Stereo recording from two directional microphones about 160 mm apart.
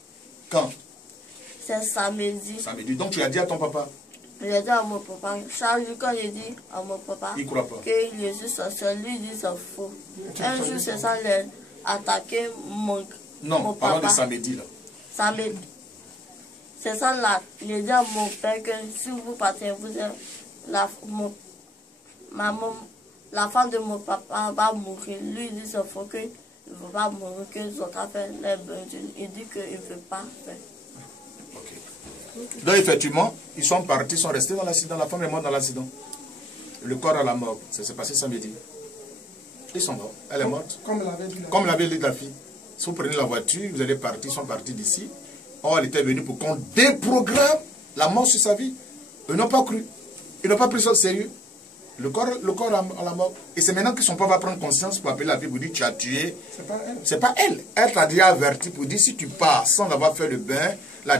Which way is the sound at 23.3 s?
15° left (ahead or behind).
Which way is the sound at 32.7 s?
20° left (ahead or behind).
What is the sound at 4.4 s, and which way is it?
A woman's voice, 15° left (ahead or behind).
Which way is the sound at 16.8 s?
10° left (ahead or behind).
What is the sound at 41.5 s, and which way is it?
Speech, 5° left (ahead or behind).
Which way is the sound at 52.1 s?
5° left (ahead or behind).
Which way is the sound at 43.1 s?
5° left (ahead or behind).